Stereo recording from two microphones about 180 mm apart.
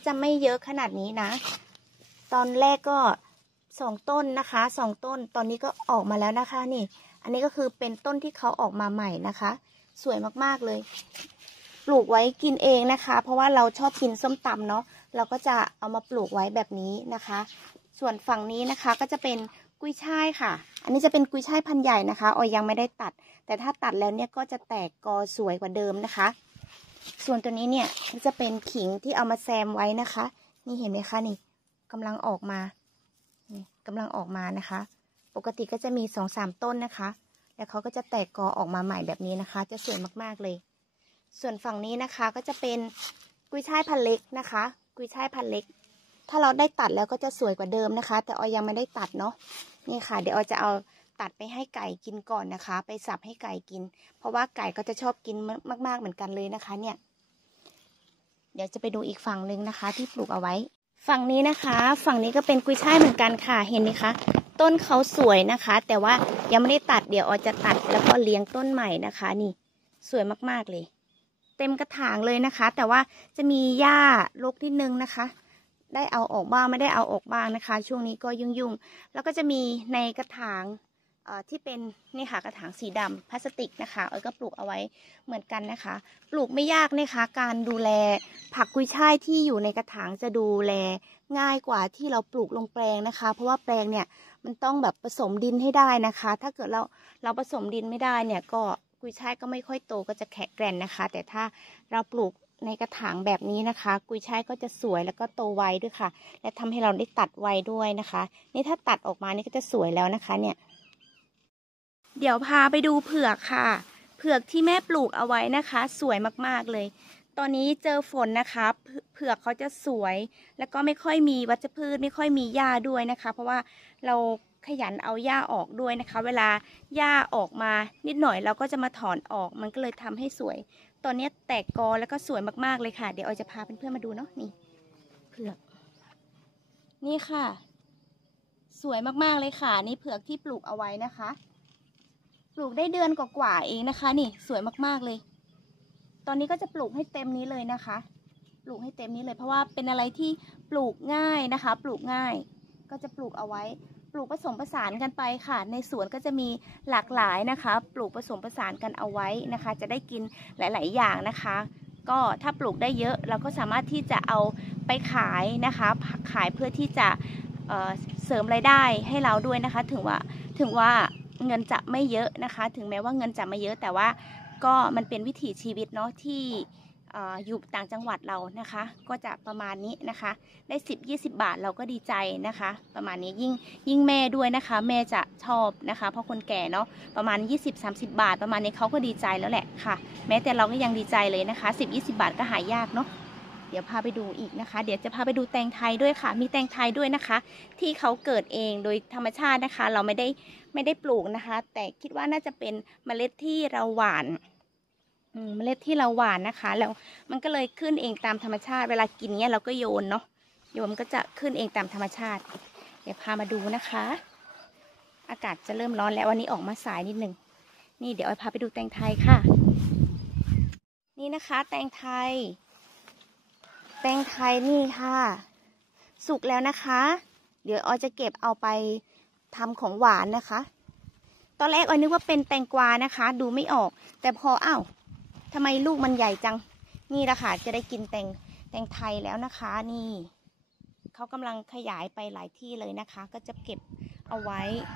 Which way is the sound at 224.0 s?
10° right (ahead or behind).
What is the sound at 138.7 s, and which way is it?
Speech, 30° left (ahead or behind).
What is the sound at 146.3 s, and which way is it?
Speech, 20° left (ahead or behind).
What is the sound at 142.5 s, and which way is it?
Speech, 20° left (ahead or behind).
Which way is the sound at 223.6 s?
10° right (ahead or behind).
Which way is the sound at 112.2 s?
Centre (ahead or behind).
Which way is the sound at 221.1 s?
Centre (ahead or behind).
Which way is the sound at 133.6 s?
Centre (ahead or behind).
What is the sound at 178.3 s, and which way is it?
Speech, centre (ahead or behind).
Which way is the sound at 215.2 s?
Centre (ahead or behind).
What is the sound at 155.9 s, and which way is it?
A woman's voice, 15° left (ahead or behind).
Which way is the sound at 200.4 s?
Centre (ahead or behind).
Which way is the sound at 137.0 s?
25° left (ahead or behind).